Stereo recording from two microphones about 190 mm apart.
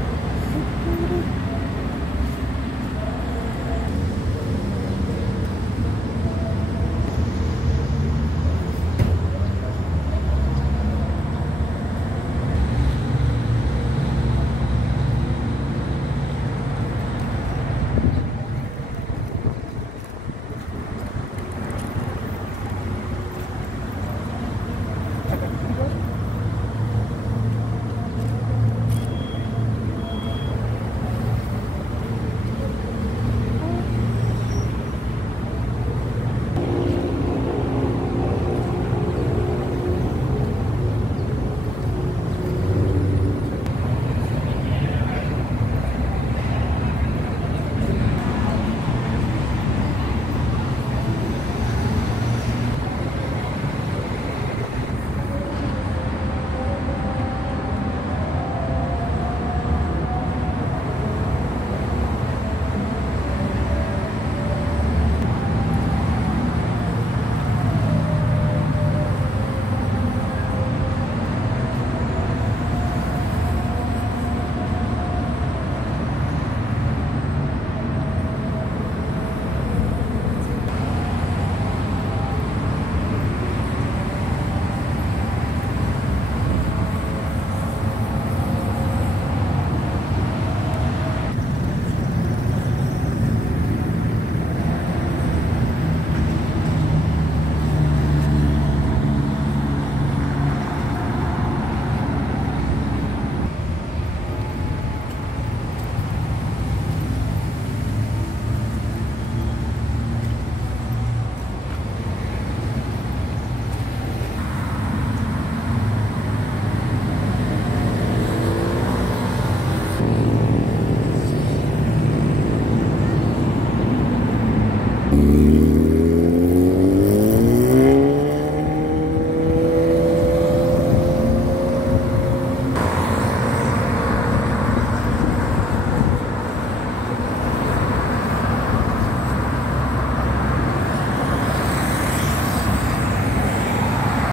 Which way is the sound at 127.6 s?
45° right (ahead or behind).